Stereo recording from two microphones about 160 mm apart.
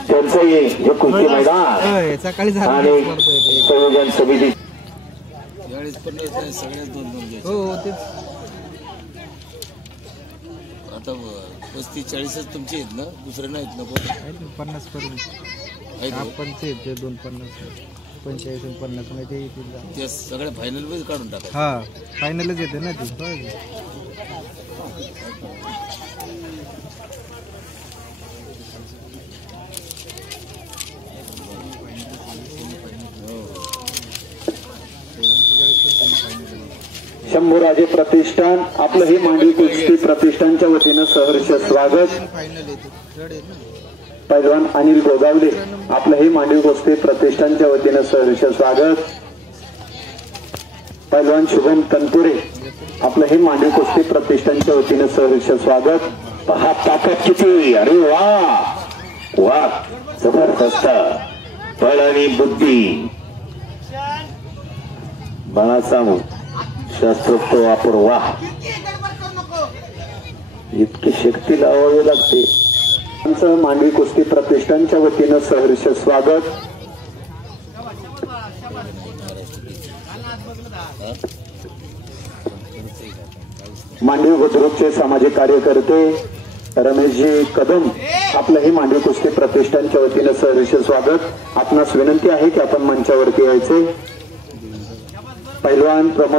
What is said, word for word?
त्यांचंही हे कुस्ती मैदान आणि संयोजन समिती आता पस्तीस चाळीसच तुमचे आहेत ना, दुसरे नाहीत ना? पन्नास पर्यंत आपण ते दोन पन्नास पंचेचाळीस पन्नास नाही ते सगळे फायनल मध्ये काढून टाका. हा फायनलच येते ना ती. शंभूराजे प्रतिष्ठान आपलं हे मांडवी कुस्ती प्रतिष्ठानच्या वतीनं सहर्ष स्वागत. पैलवान अनिल गोगावले आपलं हे मांडवी कुस्ती प्रतिष्ठानच्या वतीनं सहर्ष स्वागत. पैलवान शुभम तनपुरे आपलं हे मांडवी कुस्ती प्रतिष्ठानच्या वतीनं सहर्ष स्वागत. पहा ताकद किती, अरे वा वा जबरदस्त बळ आणि बुद्धी. बाळासाहेब शास्त्रोक्त वापर वा, इतकी शक्ती लावावी लागते. आमचं मांडवी कुस्ती प्रतिष्ठानच्या वतीनं सहर्ष स्वागत. मांडवी बुद्रुकचे सामाजिक कार्यकर्ते रमेशजी कदम आपलं हे मांडवी कुस्ती प्रतिष्ठानच्या वतीनं सहर्ष स्वागत. आपणास विनंती आहे की आपण मंचावरती यायचे. पैलवान प्रमोद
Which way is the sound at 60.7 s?
35° left (ahead or behind).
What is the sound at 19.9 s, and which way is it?
Speech, 60° right (ahead or behind).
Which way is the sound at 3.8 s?
40° left (ahead or behind).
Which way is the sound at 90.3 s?
20° left (ahead or behind).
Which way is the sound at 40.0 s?
30° left (ahead or behind).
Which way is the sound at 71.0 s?
30° left (ahead or behind).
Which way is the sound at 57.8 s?
35° left (ahead or behind).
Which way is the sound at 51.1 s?
25° left (ahead or behind).